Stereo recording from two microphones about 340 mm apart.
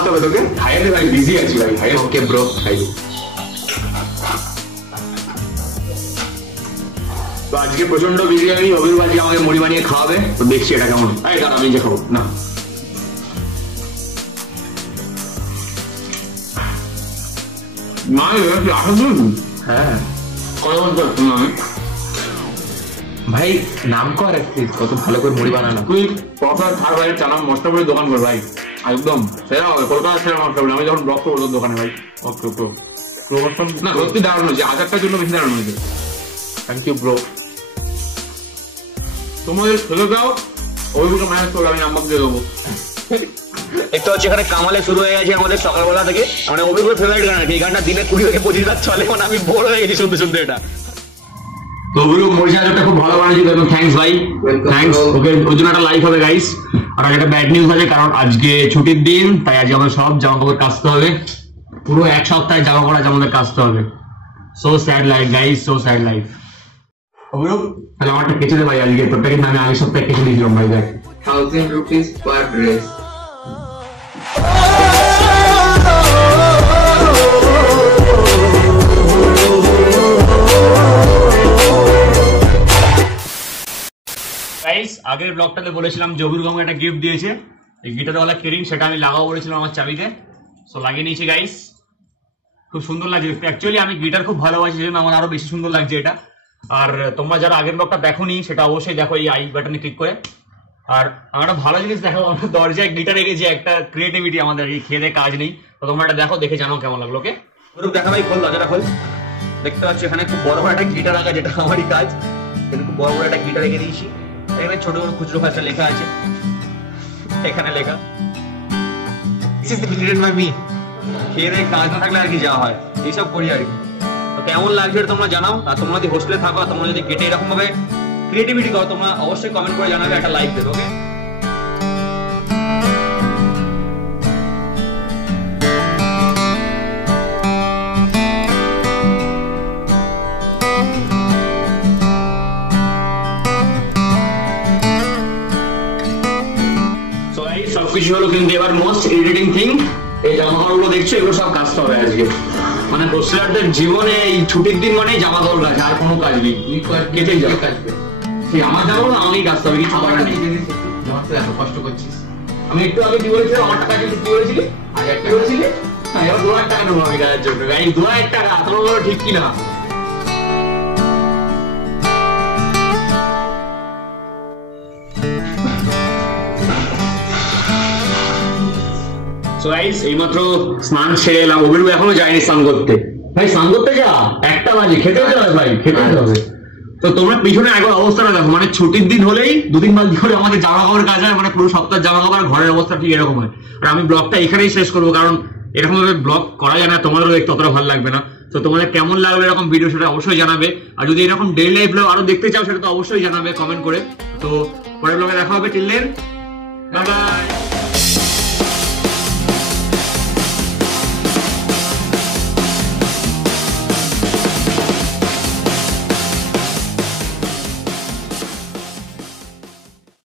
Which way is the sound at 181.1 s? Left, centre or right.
Right.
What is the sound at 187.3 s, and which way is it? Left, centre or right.
A man's voice, right.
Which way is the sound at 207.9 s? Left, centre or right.
Centre.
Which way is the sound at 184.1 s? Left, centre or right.
Right.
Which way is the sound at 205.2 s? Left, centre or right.
Right.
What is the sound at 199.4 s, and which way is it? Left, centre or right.
A man's voice, right.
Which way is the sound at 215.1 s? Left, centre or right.
Centre.